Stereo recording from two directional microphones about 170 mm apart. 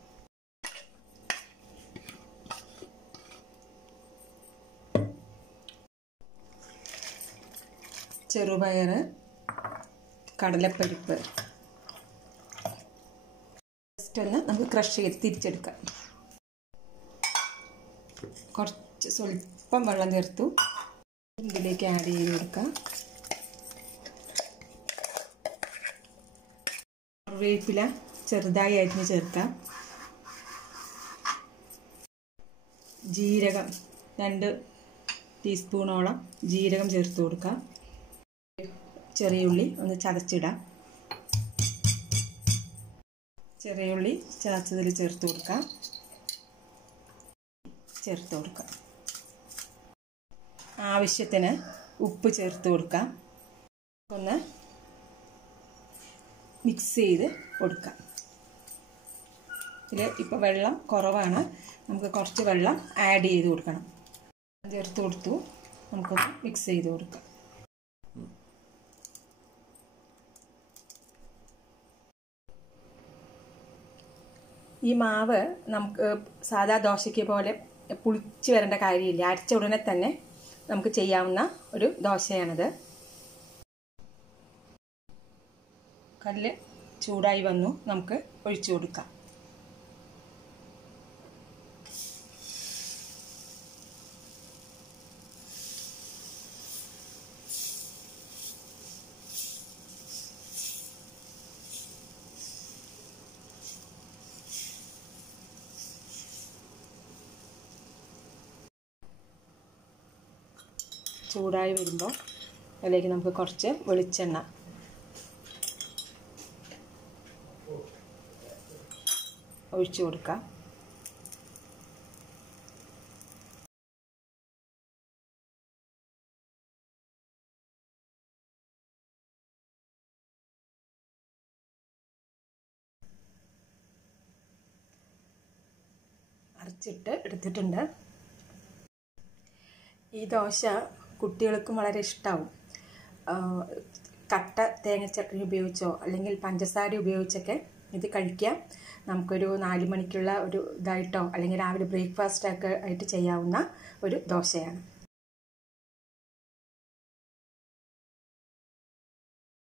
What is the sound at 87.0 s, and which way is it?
Speech, 25° right (ahead or behind).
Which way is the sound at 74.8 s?
10° left (ahead or behind).